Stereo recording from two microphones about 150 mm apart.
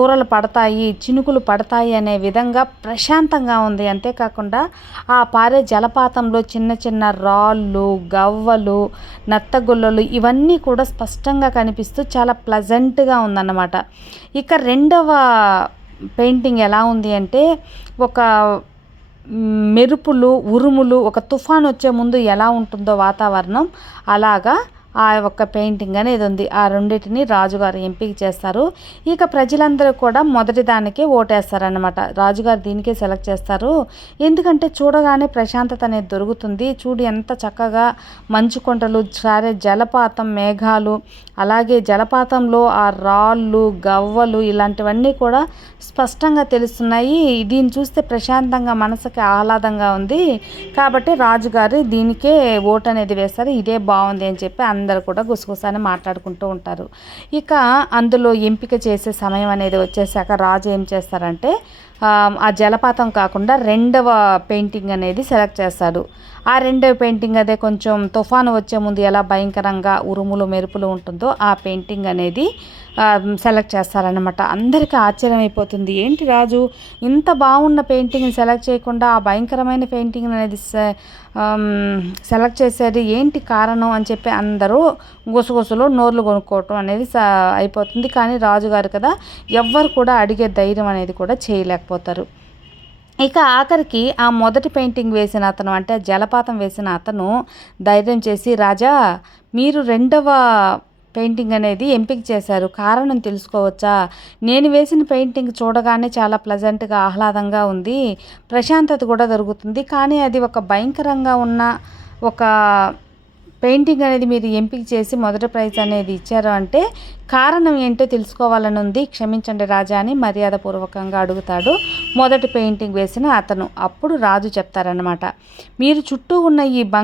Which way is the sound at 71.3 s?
25° left (ahead or behind).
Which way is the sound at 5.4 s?
25° left (ahead or behind).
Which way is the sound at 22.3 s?
20° left (ahead or behind).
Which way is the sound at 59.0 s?
5° right (ahead or behind).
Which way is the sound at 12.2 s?
25° left (ahead or behind).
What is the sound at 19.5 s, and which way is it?
Speech, 40° left (ahead or behind).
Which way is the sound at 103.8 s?
30° left (ahead or behind).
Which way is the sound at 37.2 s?
25° left (ahead or behind).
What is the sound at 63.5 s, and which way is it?
A woman's voice, 25° left (ahead or behind).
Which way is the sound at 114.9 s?
25° left (ahead or behind).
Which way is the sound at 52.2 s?
25° left (ahead or behind).